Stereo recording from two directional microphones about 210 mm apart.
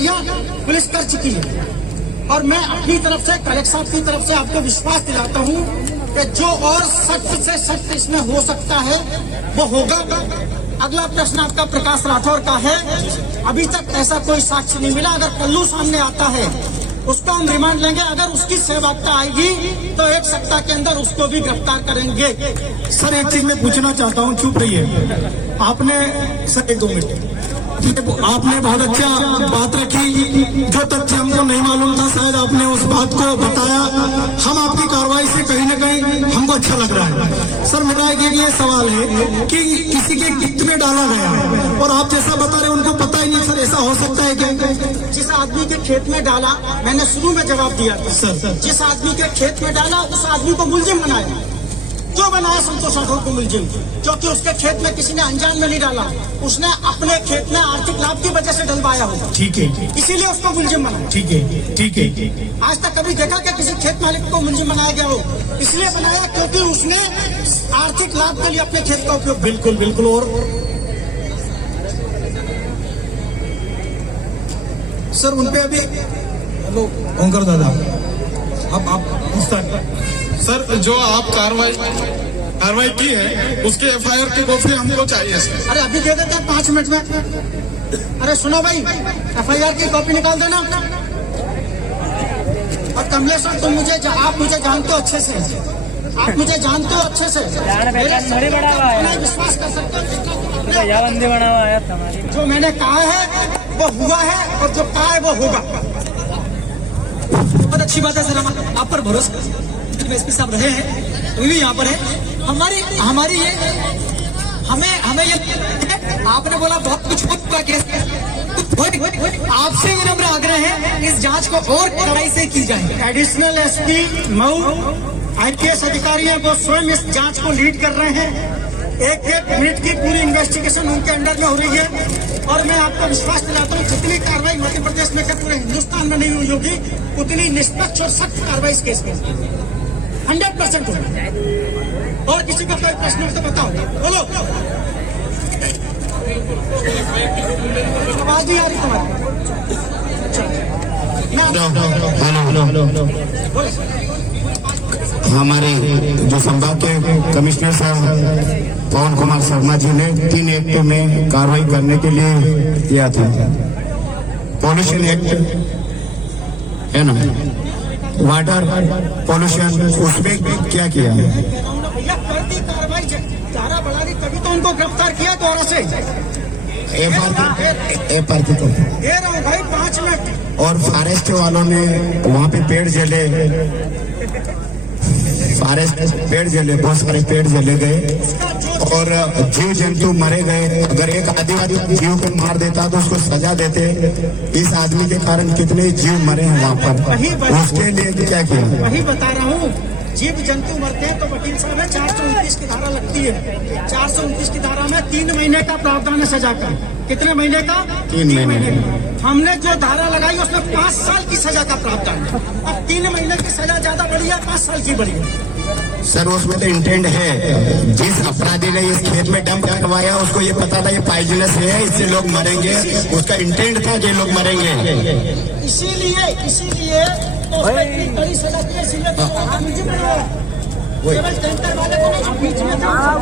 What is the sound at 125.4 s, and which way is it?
Speech, 30° right (ahead or behind).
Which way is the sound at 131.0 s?
30° right (ahead or behind).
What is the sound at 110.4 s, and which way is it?
Speech, 35° right (ahead or behind).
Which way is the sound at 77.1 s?
35° right (ahead or behind).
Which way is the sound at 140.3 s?
30° right (ahead or behind).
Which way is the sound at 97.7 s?
35° left (ahead or behind).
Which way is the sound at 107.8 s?
30° right (ahead or behind).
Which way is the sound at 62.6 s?
30° right (ahead or behind).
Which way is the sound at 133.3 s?
35° right (ahead or behind).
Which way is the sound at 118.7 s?
30° right (ahead or behind).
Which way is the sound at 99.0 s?
25° right (ahead or behind).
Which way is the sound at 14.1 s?
25° right (ahead or behind).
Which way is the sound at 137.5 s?
30° right (ahead or behind).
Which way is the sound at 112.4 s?
25° right (ahead or behind).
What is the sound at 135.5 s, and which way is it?
Speech, 30° right (ahead or behind).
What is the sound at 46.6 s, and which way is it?
Speech, 35° right (ahead or behind).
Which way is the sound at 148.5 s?
35° right (ahead or behind).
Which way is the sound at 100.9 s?
40° left (ahead or behind).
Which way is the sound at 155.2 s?
25° right (ahead or behind).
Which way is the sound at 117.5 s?
30° right (ahead or behind).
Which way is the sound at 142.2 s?
30° right (ahead or behind).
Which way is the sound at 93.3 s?
20° right (ahead or behind).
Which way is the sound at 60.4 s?
30° right (ahead or behind).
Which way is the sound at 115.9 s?
35° right (ahead or behind).